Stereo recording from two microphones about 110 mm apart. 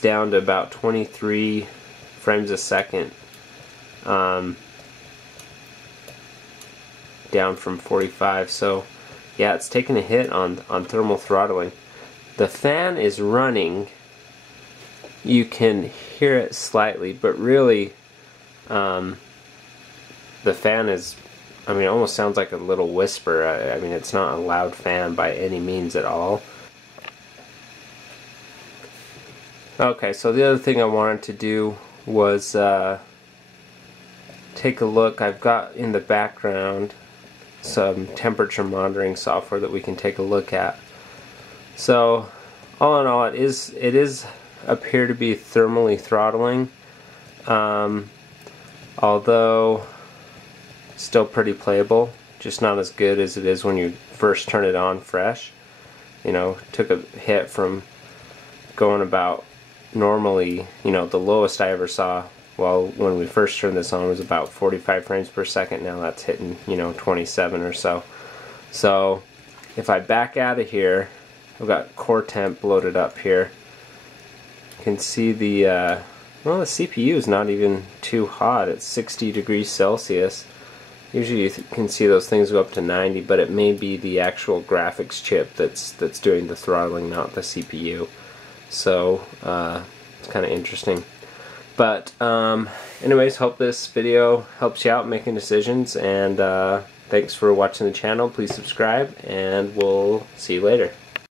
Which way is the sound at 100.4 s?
30° left (ahead or behind).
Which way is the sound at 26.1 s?
20° left (ahead or behind).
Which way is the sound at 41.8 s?
25° left (ahead or behind).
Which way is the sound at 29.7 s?
30° left (ahead or behind).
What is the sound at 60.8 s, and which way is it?
Speech, 20° left (ahead or behind).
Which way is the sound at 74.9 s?
25° left (ahead or behind).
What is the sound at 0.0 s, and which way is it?
Speech, 25° left (ahead or behind).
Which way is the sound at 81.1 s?
30° left (ahead or behind).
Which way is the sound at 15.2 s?
25° left (ahead or behind).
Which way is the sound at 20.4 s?
35° left (ahead or behind).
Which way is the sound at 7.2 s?
25° left (ahead or behind).